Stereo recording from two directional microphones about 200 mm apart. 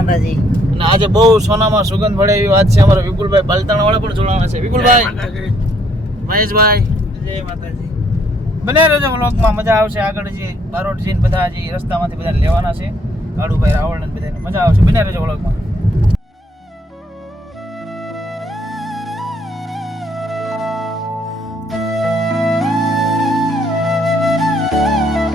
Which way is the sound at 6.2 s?
45° right (ahead or behind).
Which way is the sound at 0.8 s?
25° right (ahead or behind).